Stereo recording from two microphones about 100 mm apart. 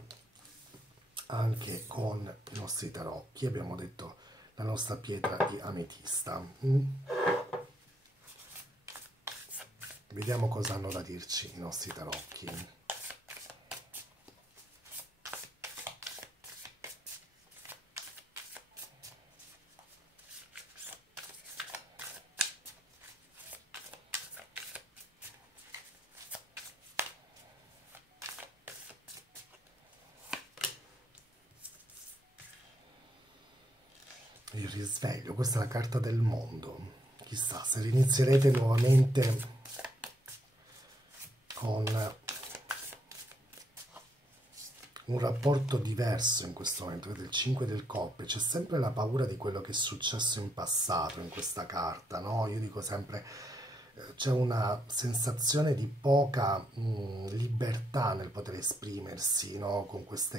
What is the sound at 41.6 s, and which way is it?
Speech, 50° right (ahead or behind).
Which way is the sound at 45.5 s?
45° right (ahead or behind).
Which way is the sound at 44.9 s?
40° right (ahead or behind).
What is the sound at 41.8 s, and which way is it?
Speech, 35° right (ahead or behind).